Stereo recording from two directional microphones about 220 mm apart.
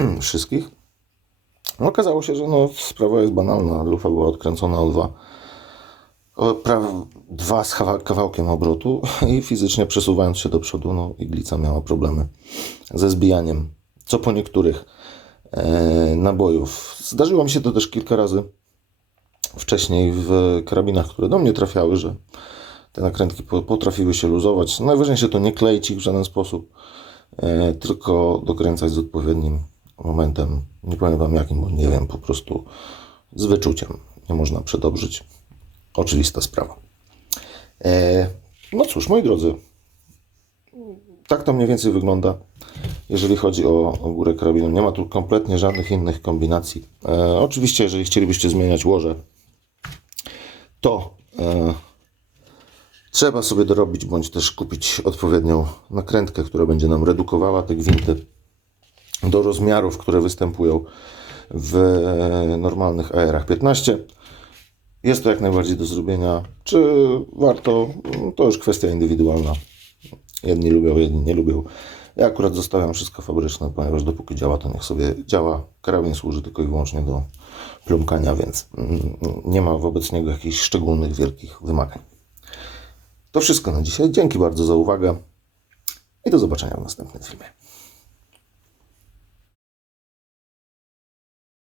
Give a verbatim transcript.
wszystkich. Okazało się, że no, sprawa jest banalna. Lufa była odkręcona o dwa, o prawie dwa z kawałkiem obrotu i fizycznie przesuwając się do przodu, no, iglica miała problemy ze zbijaniem, co po niektórych e, nabojów. Zdarzyło mi się to też kilka razy wcześniej w karabinach, które do mnie trafiały, że te nakrętki potrafiły się luzować. Najważniejsze to nie kleić ich w żaden sposób, e, tylko dokręcać z odpowiednim momentem. Nie powiem wam jakim, bo nie wiem, po prostu z wyczuciem. Nie można przedobrzyć. Oczywista sprawa. E, no cóż, moi drodzy, tak to mniej więcej wygląda, jeżeli chodzi o, o górę karabinu. Nie ma tu kompletnie żadnych innych kombinacji. E, oczywiście, jeżeli chcielibyście zmieniać łoże, to e, trzeba sobie dorobić, bądź też kupić odpowiednią nakrętkę, która będzie nam redukowała te gwinty do rozmiarów, które występują w normalnych A R ach piętnaście. Jest to jak najbardziej do zrobienia. Czy warto? To już kwestia indywidualna. Jedni lubią, jedni nie lubią. Ja akurat zostawiam wszystko fabryczne, ponieważ dopóki działa, to niech sobie działa. Karabin służy tylko i wyłącznie do plumkania, więc nie ma wobec niego jakichś szczególnych, wielkich wymagań. To wszystko na dzisiaj. Dzięki bardzo za uwagę i do zobaczenia w następnym filmie.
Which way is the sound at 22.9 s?
25° right (ahead or behind).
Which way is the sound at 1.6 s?
20° right (ahead or behind).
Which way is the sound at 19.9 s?
25° right (ahead or behind).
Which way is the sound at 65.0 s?
30° right (ahead or behind).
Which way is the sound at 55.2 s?
20° right (ahead or behind).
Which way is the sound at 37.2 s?
25° right (ahead or behind).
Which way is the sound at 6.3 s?
20° right (ahead or behind).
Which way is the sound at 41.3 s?
25° right (ahead or behind).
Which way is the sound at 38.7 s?
30° right (ahead or behind).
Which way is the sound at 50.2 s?
35° right (ahead or behind).